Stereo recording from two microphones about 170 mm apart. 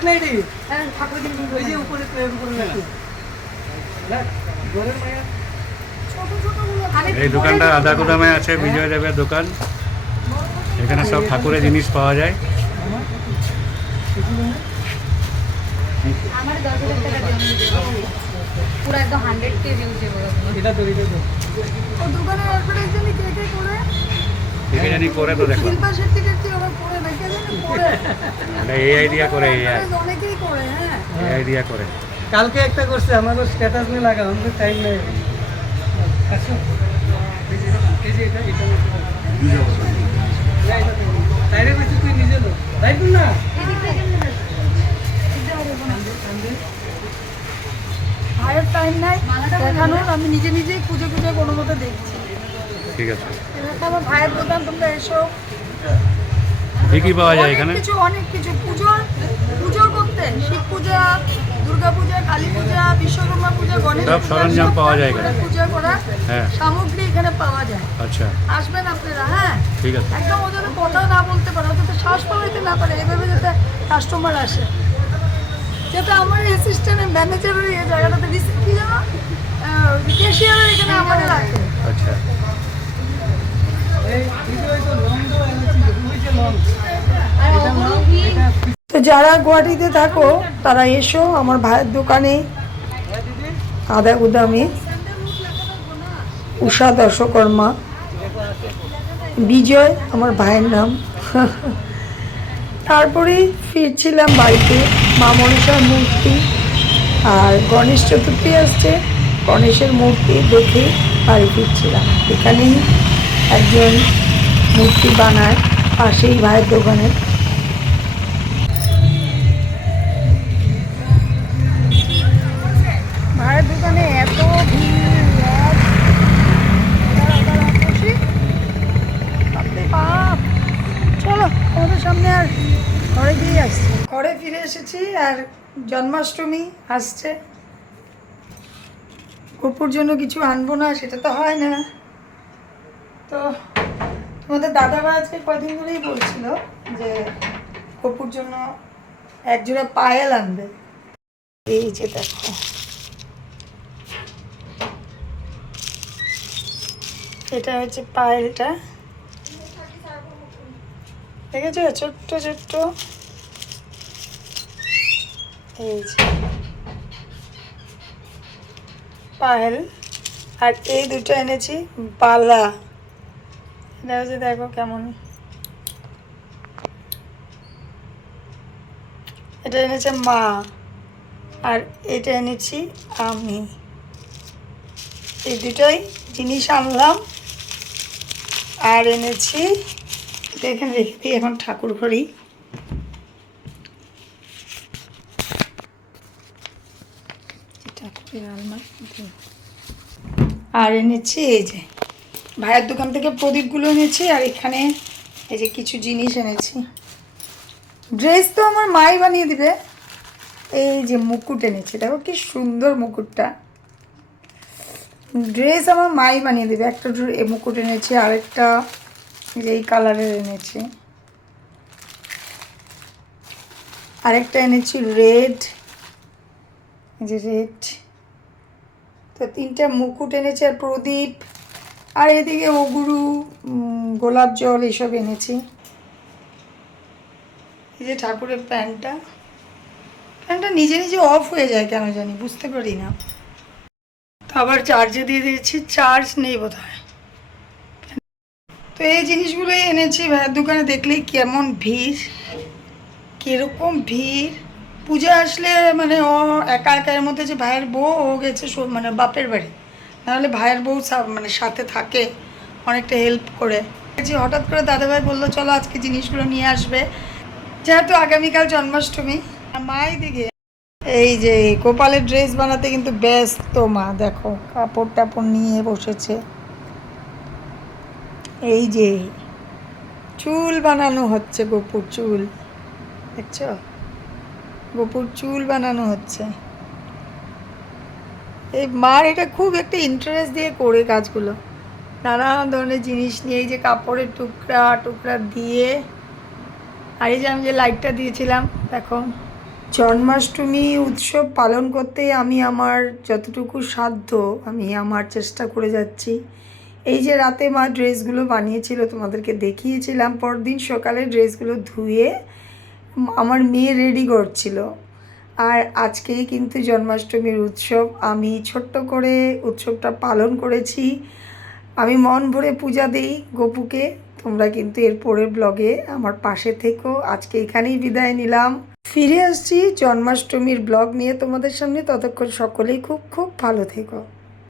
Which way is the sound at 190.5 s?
5° right (ahead or behind).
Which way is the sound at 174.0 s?
Centre (ahead or behind).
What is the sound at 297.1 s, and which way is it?
A woman's voice, 5° left (ahead or behind).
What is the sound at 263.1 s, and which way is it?
Speech, centre (ahead or behind).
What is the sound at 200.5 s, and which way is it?
A woman's voice, centre (ahead or behind).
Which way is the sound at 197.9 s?
Centre (ahead or behind).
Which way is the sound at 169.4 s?
Centre (ahead or behind).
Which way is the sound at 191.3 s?
Centre (ahead or behind).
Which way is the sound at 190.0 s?
35° right (ahead or behind).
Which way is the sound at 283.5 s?
Centre (ahead or behind).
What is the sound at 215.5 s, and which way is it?
A woman's voice, 10° left (ahead or behind).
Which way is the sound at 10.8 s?
Centre (ahead or behind).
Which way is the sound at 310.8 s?
15° left (ahead or behind).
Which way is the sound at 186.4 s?
Centre (ahead or behind).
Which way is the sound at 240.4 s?
Centre (ahead or behind).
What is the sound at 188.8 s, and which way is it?
A woman's voice, centre (ahead or behind).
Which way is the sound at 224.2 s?
20° left (ahead or behind).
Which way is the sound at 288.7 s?
Centre (ahead or behind).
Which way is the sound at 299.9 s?
20° left (ahead or behind).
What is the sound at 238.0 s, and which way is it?
Speech, 5° left (ahead or behind).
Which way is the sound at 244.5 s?
Centre (ahead or behind).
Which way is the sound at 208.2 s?
10° left (ahead or behind).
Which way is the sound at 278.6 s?
15° right (ahead or behind).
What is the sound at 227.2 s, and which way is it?
A woman's voice, 5° left (ahead or behind).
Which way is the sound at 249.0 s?
Centre (ahead or behind).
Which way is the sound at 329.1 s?
30° left (ahead or behind).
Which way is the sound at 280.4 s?
5° right (ahead or behind).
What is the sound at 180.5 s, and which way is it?
A woman's voice, 10° right (ahead or behind).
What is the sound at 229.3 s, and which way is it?
A woman's voice, 10° left (ahead or behind).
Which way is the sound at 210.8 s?
10° left (ahead or behind).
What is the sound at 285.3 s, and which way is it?
Speech, centre (ahead or behind).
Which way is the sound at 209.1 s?
20° left (ahead or behind).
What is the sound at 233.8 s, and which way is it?
A woman's voice, 10° left (ahead or behind).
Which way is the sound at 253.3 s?
Centre (ahead or behind).